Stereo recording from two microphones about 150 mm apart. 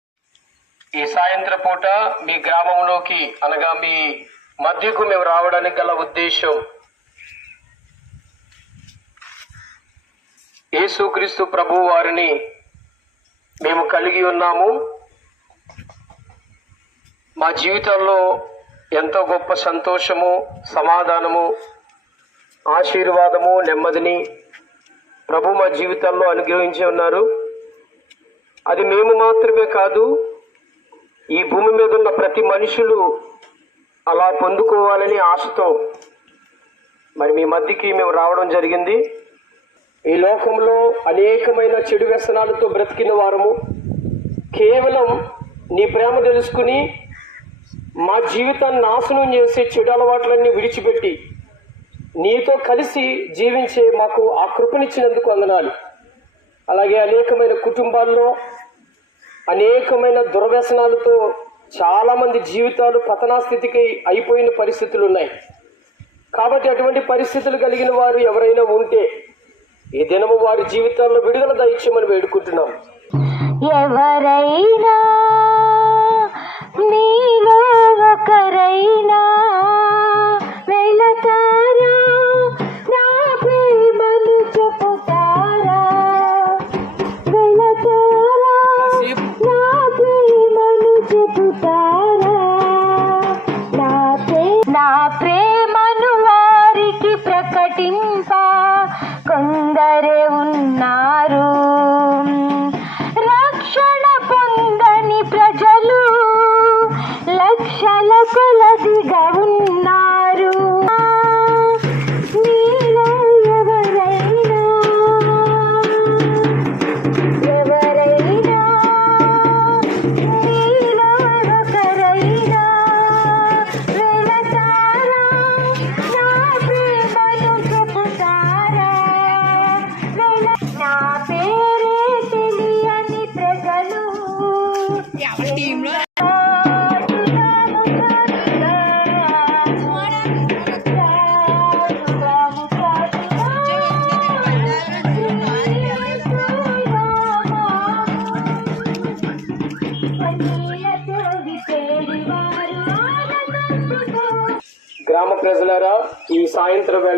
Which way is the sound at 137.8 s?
55° left (ahead or behind).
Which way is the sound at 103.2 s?
10° right (ahead or behind).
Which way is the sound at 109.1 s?
25° left (ahead or behind).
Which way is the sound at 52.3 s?
60° left (ahead or behind).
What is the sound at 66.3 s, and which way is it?
A man's voice, 55° left (ahead or behind).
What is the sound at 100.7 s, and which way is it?
Music, 5° right (ahead or behind).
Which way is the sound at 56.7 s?
60° left (ahead or behind).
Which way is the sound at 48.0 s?
55° left (ahead or behind).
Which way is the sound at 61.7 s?
65° left (ahead or behind).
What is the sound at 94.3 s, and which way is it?
Music, centre (ahead or behind).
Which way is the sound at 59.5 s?
60° left (ahead or behind).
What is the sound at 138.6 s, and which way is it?
Music, 40° left (ahead or behind).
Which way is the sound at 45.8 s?
60° left (ahead or behind).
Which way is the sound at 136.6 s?
30° left (ahead or behind).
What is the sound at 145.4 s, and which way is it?
Music, 65° right (ahead or behind).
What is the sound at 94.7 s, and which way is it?
Music, 15° right (ahead or behind).